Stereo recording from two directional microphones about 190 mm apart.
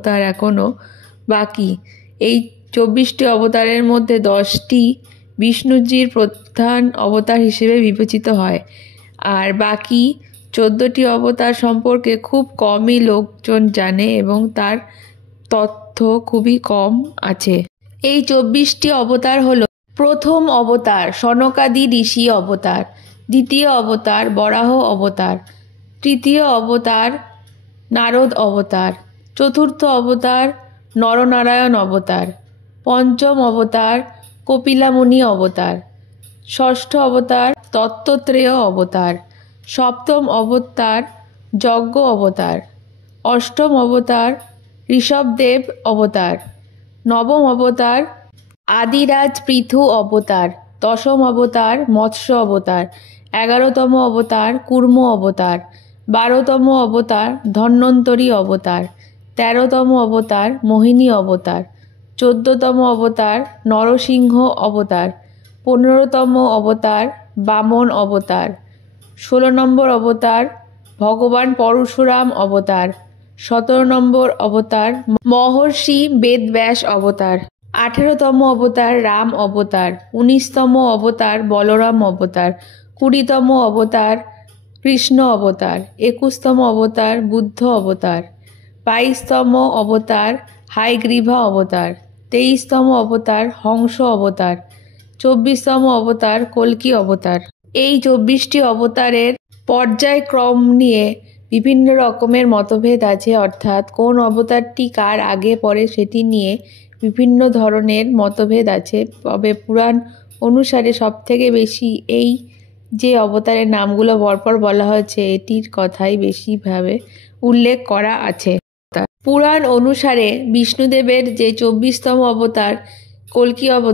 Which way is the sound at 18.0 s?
45° left (ahead or behind).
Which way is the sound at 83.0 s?
35° left (ahead or behind).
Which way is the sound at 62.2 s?
35° left (ahead or behind).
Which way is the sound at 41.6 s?
40° left (ahead or behind).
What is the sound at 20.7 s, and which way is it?
Speech, 40° left (ahead or behind).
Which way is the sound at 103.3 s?
35° left (ahead or behind).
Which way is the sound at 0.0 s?
45° left (ahead or behind).